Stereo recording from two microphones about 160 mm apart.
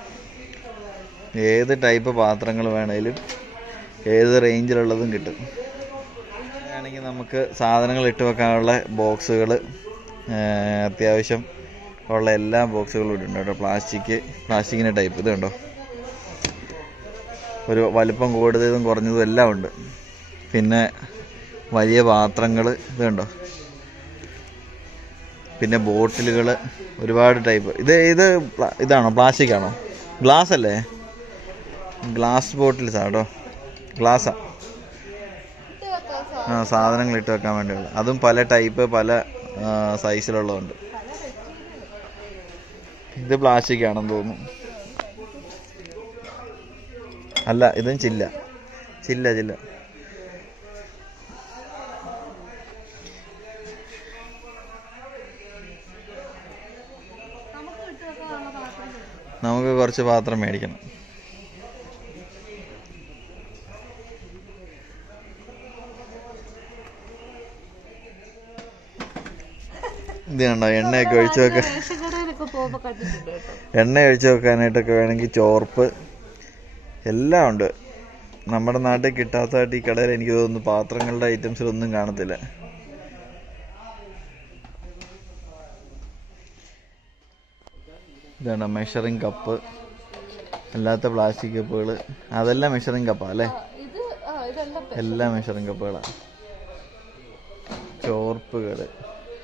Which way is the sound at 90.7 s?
20° right (ahead or behind).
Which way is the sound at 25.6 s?
10° right (ahead or behind).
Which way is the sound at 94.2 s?
35° right (ahead or behind).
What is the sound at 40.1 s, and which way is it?
Speech, 25° right (ahead or behind).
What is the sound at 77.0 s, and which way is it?
Speech, 15° right (ahead or behind).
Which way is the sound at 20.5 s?
25° right (ahead or behind).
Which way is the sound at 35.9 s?
15° right (ahead or behind).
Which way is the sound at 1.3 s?
5° right (ahead or behind).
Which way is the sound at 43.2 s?
10° right (ahead or behind).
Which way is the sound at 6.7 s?
5° left (ahead or behind).